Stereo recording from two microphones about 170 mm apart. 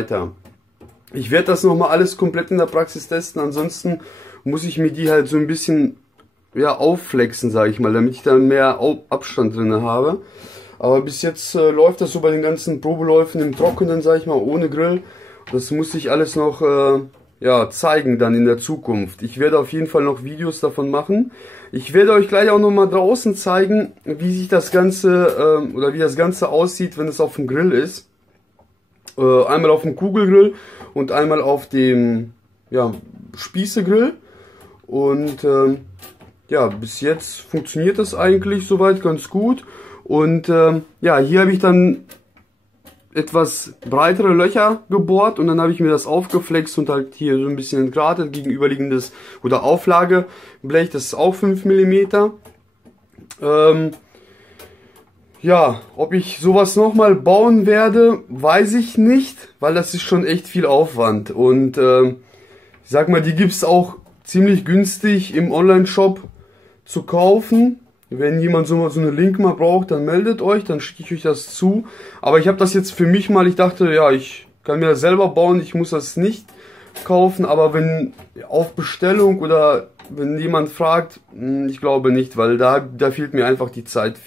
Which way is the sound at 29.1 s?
10° left (ahead or behind).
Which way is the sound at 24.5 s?
Centre (ahead or behind).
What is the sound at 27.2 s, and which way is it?
Speech, centre (ahead or behind).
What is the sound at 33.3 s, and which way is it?
Speech, 20° left (ahead or behind).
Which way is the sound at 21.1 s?
10° left (ahead or behind).